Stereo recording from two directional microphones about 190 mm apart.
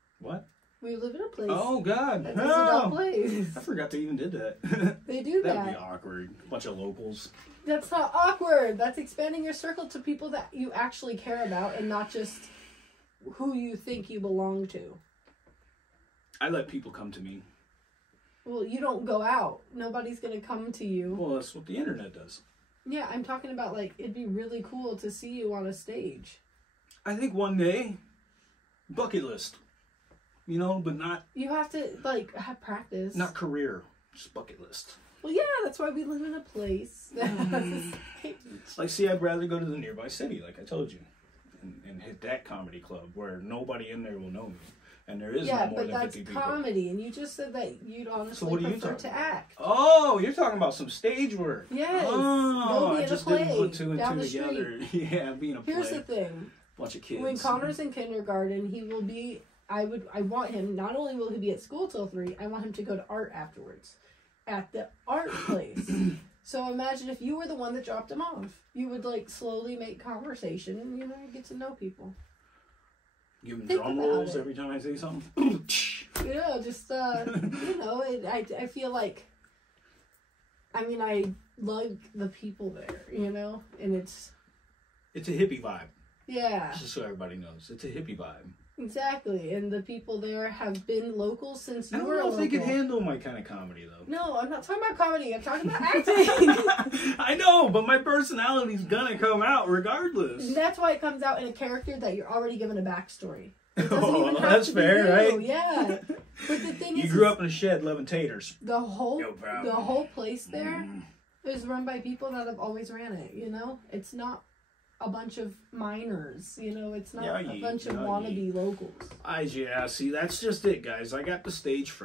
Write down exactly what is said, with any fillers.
What? We live in a place. Oh, God. That's no. a place. I forgot they even did that. They do that. That'd be awkward. A bunch of locals. That's not awkward. That's expanding your circle to people that you actually care about and not just who you think you belong to. I let people come to me. Well, you don't go out. Nobody's going to come to you. Well, that's what the internet does. Yeah, I'm talking about, like, it'd be really cool to see you on a stage. I think one day, bucket list. You know, but not... You have to, like, have practice. Not career. Just bucket list. Well, yeah, that's why we live in a place that has a stage. Like, see, I'd rather go to the nearby city, like I told you. And, and hit that comedy club where nobody in there will know me. And there is yeah, no more than fifty people. Yeah, but that's comedy. And you just said that you'd honestly so what prefer to act. Oh, you're talking about some stage work. Yes. Oh, I just didn't put two and two together. Yeah, being a play. Here's the thing. Bunch of kids. When Connor's in kindergarten, he will be... I would. I want him, not only will he be at school till three, I want him to go to art afterwards. At the art place. So imagine if you were the one that dropped him off. You would, like, slowly make conversation and, you know, get to know people. Give him Think drum rolls every time I say something? Yeah, just, uh, you know, it, I, I feel like, I mean, I like the people there, you know? And it's... It's a hippie vibe. Yeah. Just so everybody knows. It's a hippie vibe. Exactly, and the people there have been local since you were local. I don't know if they can handle my kind of comedy, though. No, I'm not talking about comedy. I'm talking about acting. I know, but my personality's gonna come out regardless. And that's why it comes out in a character that you're already given a backstory. It doesn't oh, even have that's to fair, be right? Yeah. But the thing you is... You grew up in a shed loving taters. The whole, no the whole place there mm. is run by people that have always ran it, you know? It's not... a bunch of minors, you know, it's not yeah, a bunch of wannabe locals. I, yeah, see, that's just it, guys. I got the stage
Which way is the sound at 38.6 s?
Centre (ahead or behind).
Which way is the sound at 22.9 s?
15° right (ahead or behind).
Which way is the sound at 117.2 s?
Centre (ahead or behind).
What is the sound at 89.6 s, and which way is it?
Speech, 20° right (ahead or behind).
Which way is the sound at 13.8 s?
20° right (ahead or behind).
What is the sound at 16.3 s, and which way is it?
Speech, 5° left (ahead or behind).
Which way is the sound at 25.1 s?
Centre (ahead or behind).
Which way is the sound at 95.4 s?
Centre (ahead or behind).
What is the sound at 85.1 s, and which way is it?
Speech, centre (ahead or behind).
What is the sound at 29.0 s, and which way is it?
Speech, centre (ahead or behind).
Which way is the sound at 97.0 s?
Centre (ahead or behind).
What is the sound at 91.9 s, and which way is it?
Speech, centre (ahead or behind).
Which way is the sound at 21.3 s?
Centre (ahead or behind).